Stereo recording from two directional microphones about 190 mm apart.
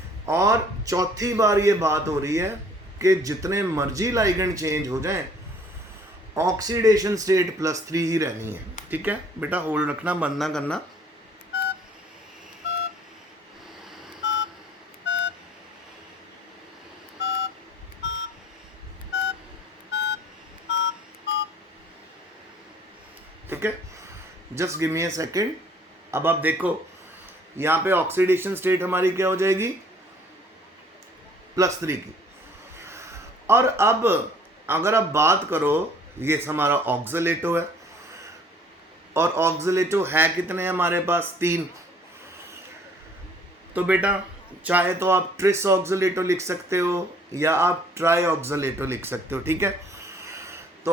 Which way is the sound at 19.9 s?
65° left (ahead or behind).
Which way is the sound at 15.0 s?
70° left (ahead or behind).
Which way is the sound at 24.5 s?
15° right (ahead or behind).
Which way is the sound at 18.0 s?
75° left (ahead or behind).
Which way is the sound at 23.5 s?
10° right (ahead or behind).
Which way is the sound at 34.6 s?
10° right (ahead or behind).